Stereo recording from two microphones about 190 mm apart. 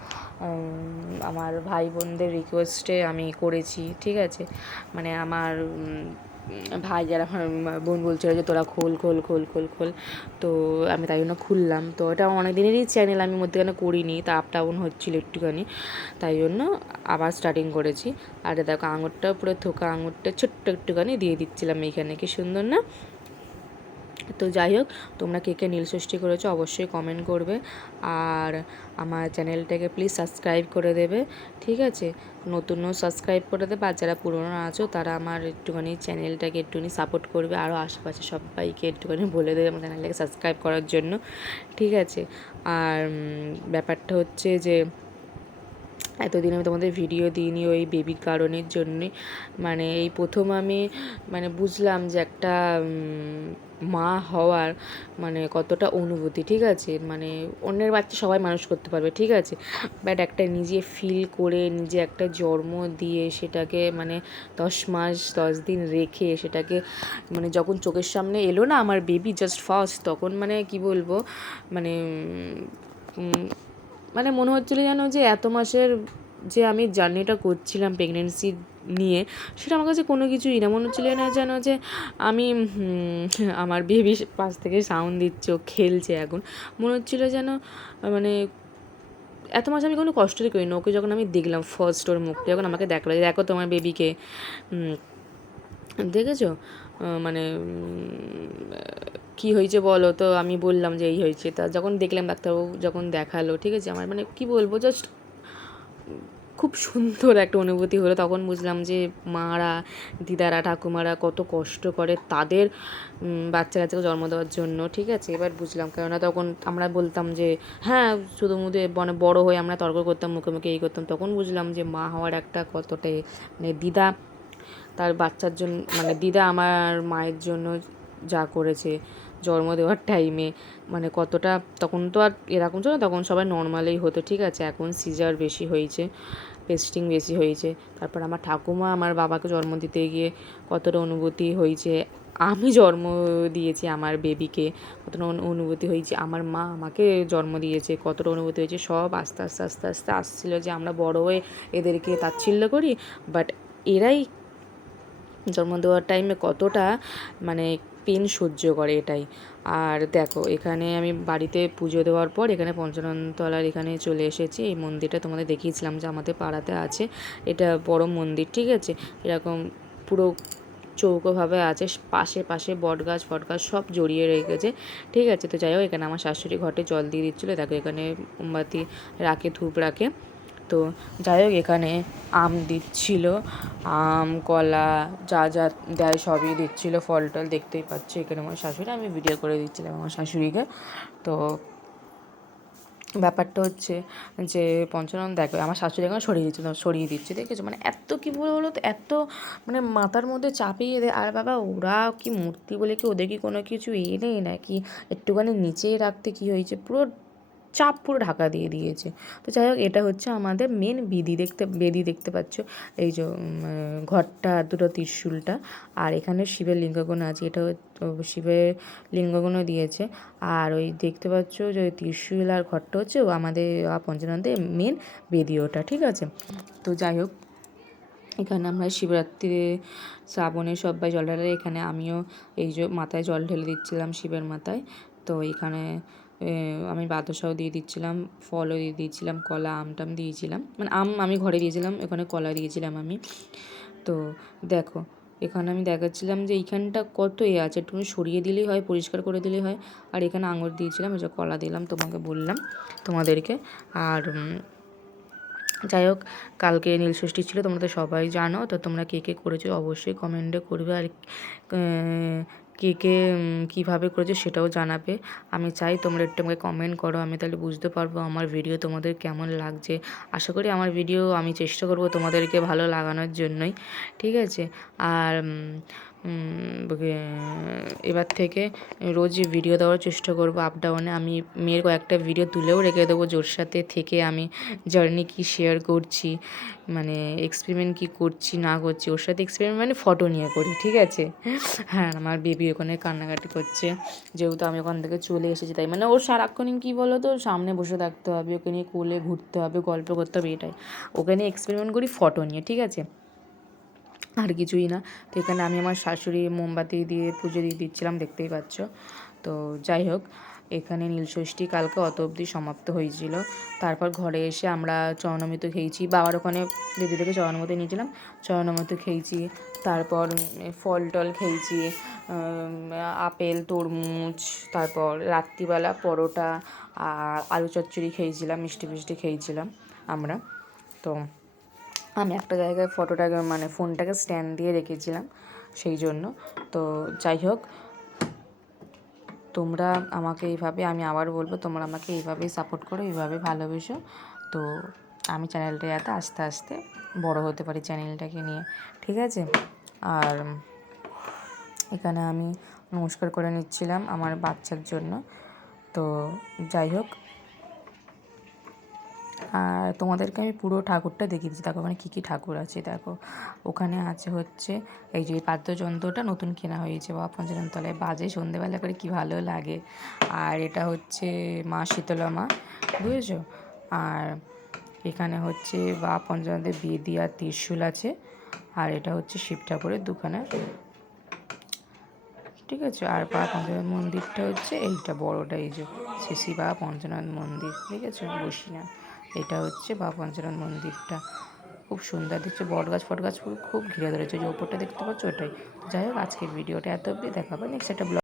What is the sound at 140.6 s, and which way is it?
A woman's voice, 10° right (ahead or behind).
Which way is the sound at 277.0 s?
10° left (ahead or behind).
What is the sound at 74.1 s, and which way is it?
A woman's voice, 20° right (ahead or behind).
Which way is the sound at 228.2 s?
5° left (ahead or behind).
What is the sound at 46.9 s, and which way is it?
A woman's voice, 5° right (ahead or behind).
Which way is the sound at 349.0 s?
15° left (ahead or behind).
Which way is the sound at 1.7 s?
10° left (ahead or behind).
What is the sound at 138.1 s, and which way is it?
A woman's voice, 25° right (ahead or behind).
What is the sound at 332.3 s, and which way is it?
A woman's voice, 5° left (ahead or behind).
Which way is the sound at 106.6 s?
10° right (ahead or behind).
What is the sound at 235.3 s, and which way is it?
Speech, centre (ahead or behind).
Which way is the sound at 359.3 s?
15° left (ahead or behind).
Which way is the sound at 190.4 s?
15° left (ahead or behind).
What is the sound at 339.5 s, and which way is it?
A woman's voice, centre (ahead or behind).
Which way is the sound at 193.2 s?
15° left (ahead or behind).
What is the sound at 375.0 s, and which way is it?
Speech, 5° left (ahead or behind).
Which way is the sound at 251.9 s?
10° left (ahead or behind).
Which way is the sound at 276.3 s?
Centre (ahead or behind).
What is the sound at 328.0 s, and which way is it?
A woman's voice, centre (ahead or behind).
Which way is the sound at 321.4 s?
15° right (ahead or behind).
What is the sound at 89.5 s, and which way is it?
A woman's voice, centre (ahead or behind).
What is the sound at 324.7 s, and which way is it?
Speech, 5° right (ahead or behind).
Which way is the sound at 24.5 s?
Centre (ahead or behind).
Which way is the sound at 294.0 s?
5° right (ahead or behind).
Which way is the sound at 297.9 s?
30° right (ahead or behind).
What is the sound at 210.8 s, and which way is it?
A woman's voice, 10° left (ahead or behind).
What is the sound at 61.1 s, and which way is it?
A woman's voice, 5° right (ahead or behind).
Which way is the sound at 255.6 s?
10° left (ahead or behind).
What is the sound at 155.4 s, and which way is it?
Speech, centre (ahead or behind).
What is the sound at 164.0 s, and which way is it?
A woman's voice, 5° right (ahead or behind).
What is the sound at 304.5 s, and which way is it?
Speech, 5° left (ahead or behind).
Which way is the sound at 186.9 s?
Centre (ahead or behind).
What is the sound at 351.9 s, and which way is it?
Speech, 15° left (ahead or behind).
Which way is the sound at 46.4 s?
5° right (ahead or behind).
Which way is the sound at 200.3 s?
25° left (ahead or behind).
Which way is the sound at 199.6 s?
30° left (ahead or behind).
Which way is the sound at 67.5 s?
Centre (ahead or behind).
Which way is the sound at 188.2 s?
10° right (ahead or behind).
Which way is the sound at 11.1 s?
15° right (ahead or behind).